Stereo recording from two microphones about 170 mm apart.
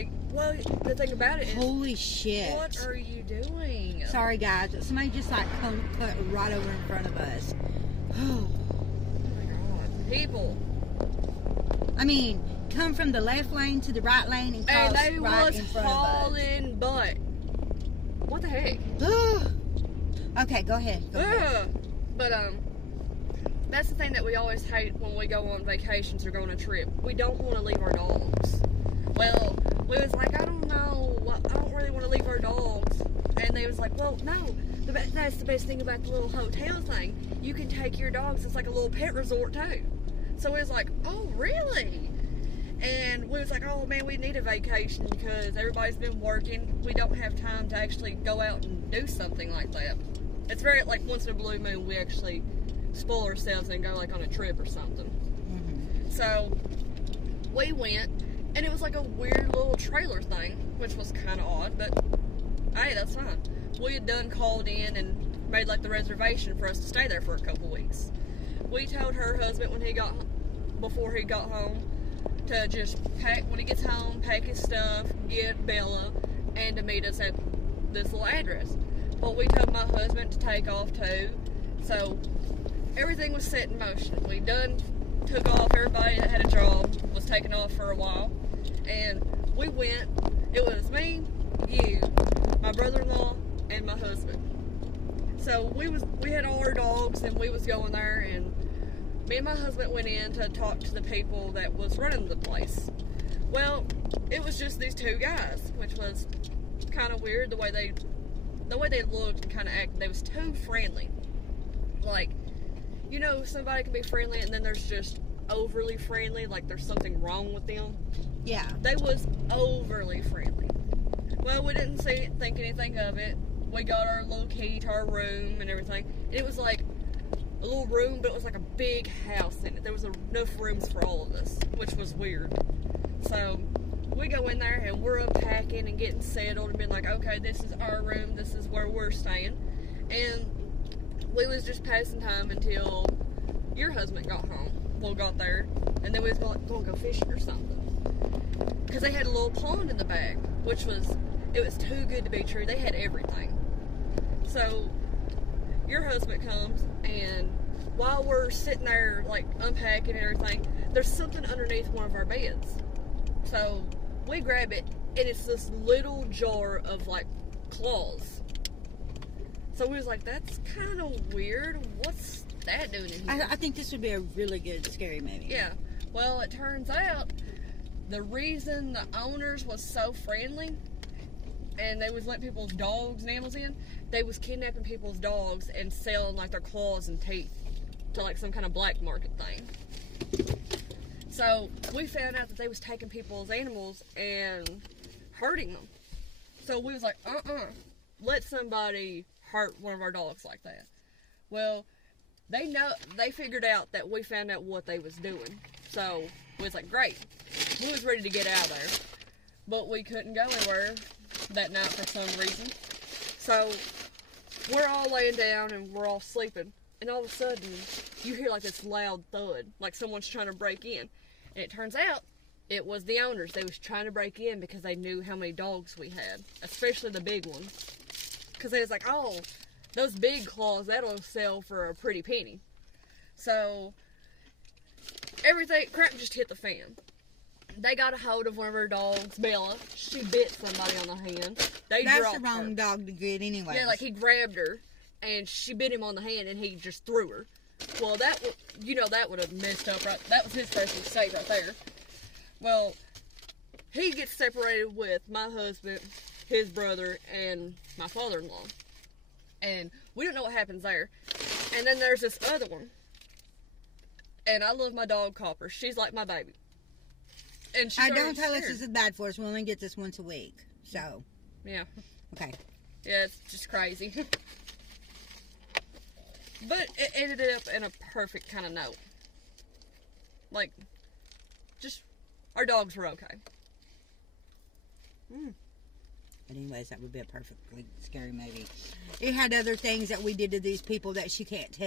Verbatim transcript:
Well, the thing about it is... Holy shit. What are you doing? Sorry, guys. Somebody just, like, come cut right over in front of us. Oh, my God. People. I mean, come from the left lane to the right lane and cross hey, right in front of us. Hauling butt. What the heck? Okay, go ahead. Go ahead. But, um... that's the thing that we always hate when we go on vacations or go on a trip. We don't want to leave our dogs. Well, we was like, I don't know, I don't really want to leave our dogs. And they was like, well, no, the best, that's the best thing about the little hotel thing. You can take your dogs. It's like a little pet resort too. So we was like, oh, really? And we was like, oh man, we need a vacation because everybody's been working. We don't have time to actually go out and do something like that. It's very, like, once in a blue moon, we actually spoil ourselves and go, like, on a trip or something. Mm-hmm. So, we went, and it was like a weird little trailer thing, which was kind of odd, but, hey, that's fine. We had done called in and made, like, the reservation for us to stay there for a couple weeks. We told her husband when he got, before he got home, to just pack, when he gets home, pack his stuff, get Bella, and to meet us at this little address. But we told my husband to take off too, so everything was set in motion. We done took off, everybody that had a job was taking off for a while, and we went. It was me, you, my brother-in-law, and my husband. So we was we had all our dogs, and we was going there, and me and my husband went in to talk to the people that was running the place. Well, it was just these two guys, which was kind of weird the way they the way they looked and kind of acted. They was too friendly. Like, you know, somebody can be friendly and then there's just overly friendly, like there's something wrong with them. Yeah. They was overly friendly. Well, we didn't see, think anything of it. We got our little key to our room and everything. It was like a little room, but it was like a big house in it. There was enough rooms for all of us, which was weird. So we go in there and we're unpacking and getting settled and being like, okay, this is our room, this is where we're staying. And we was just passing time until your husband got home. Well, got there, and then we was going to go fishing or something. Because they had a little pond in the back, which was, it was too good to be true. They had everything. So your husband comes, and while we're sitting there, like, unpacking and everything, there's something underneath one of our beds. So we grab it, and it's this little jar of, like, claws. So we was like, that's kind of weird. What's that doing in here? I, I think this would be a really good scary movie. Yeah. Well, it turns out the reason the owners was so friendly and they was letting people's dogs and animals in, they was kidnapping people's dogs and selling, like, their claws and teeth to, like, some kind of black market thing. So we found out that they was taking people's animals and hurting them. So we was like, uh-uh, let somebody hurt one of our dogs like that. Well, they know, they figured out that we found out what they was doing. So we was like, great. We was ready to get out of there, but we couldn't go anywhere that night for some reason. So we're all laying down and we're all sleeping, and all of a sudden you hear like this loud thud, like someone's trying to break in. And it turns out it was the owners. They was trying to break in because they knew how many dogs we had, especially the big ones. Because they was like, oh, those big claws, that'll sell for a pretty penny. So everything, crap just hit the fan. They got a hold of one of our dogs, Bella. She bit somebody on the hand. They That's the wrong her. dog to get anyway. Yeah, like he grabbed her, and she bit him on the hand, and he just threw her. Well, that would, you know, that would have messed up, right? That was his first mistake right there. Well, he gets separated with my husband, his brother, and my father-in-law. And we don't know what happens there. And then there's this other one. And I love my dog, Copper. She's like my baby. And she's I don't tell us this is bad for us. We only get this once a week. So. Yeah. Okay. Yeah, it's just crazy. But it ended up in a perfect kind of note. Like, just, our dogs were okay. Hmm. But anyways, that would be a perfectly scary movie. It had other things that we did to these people that she can't tell.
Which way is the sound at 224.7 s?
75° right (ahead or behind).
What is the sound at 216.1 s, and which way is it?
Speech, 75° right (ahead or behind).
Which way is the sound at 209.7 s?
65° right (ahead or behind).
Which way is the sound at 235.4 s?
80° right.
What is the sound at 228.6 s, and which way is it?
Speech, 75° right (ahead or behind).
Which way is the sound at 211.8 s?
40° right (ahead or behind).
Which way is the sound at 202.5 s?
60° right (ahead or behind).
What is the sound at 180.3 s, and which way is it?
Speech, 60° right (ahead or behind).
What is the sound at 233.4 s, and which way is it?
Speech, 70° right (ahead or behind).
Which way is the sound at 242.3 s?
50° right (ahead or behind).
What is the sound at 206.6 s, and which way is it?
Speech, 60° right (ahead or behind).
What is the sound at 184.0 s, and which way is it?
Speech, 70° right (ahead or behind).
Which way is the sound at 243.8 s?
75° right (ahead or behind).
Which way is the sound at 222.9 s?
70° right (ahead or behind).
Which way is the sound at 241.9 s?
75° right (ahead or behind).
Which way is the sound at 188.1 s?
80° right.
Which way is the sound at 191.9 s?
70° right (ahead or behind).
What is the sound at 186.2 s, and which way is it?
Speech, 55° right (ahead or behind).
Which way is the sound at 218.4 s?
75° right (ahead or behind).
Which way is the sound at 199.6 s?
80° right.